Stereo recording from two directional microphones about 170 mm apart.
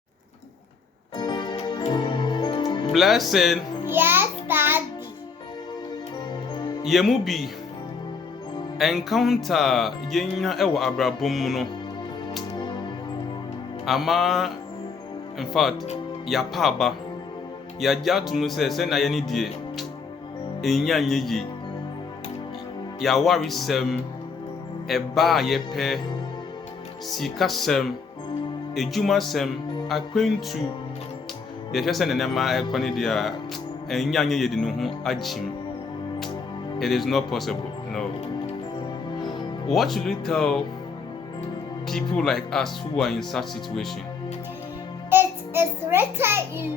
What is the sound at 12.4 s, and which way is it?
Music, 25° left (ahead or behind).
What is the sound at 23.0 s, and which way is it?
Speech, centre (ahead or behind).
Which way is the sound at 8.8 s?
Centre (ahead or behind).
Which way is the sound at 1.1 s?
25° left (ahead or behind).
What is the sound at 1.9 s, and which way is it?
Music, 30° left (ahead or behind).